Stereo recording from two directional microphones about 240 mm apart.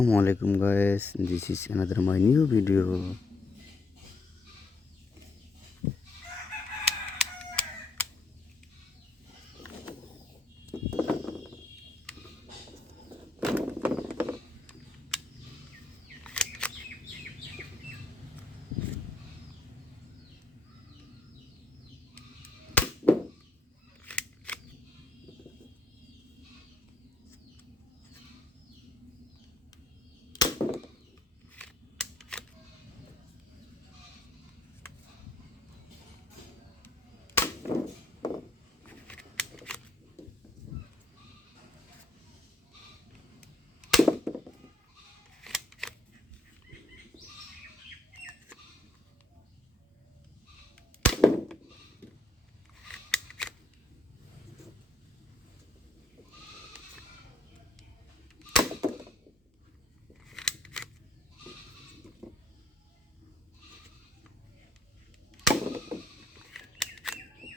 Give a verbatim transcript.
Assalamualaikum guys, this is another my new video.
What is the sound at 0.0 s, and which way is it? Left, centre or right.
Speech, centre.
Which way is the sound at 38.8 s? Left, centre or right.
Centre.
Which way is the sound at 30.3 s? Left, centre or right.
Centre.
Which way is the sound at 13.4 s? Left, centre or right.
Centre.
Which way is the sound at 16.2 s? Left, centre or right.
Centre.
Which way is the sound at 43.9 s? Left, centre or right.
Centre.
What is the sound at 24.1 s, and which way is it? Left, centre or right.
Scissors, centre.